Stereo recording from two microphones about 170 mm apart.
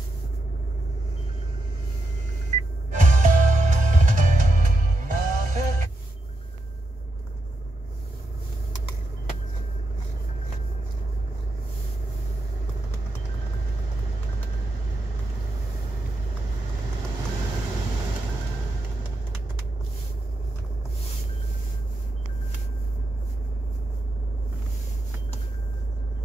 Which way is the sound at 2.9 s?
50° right (ahead or behind).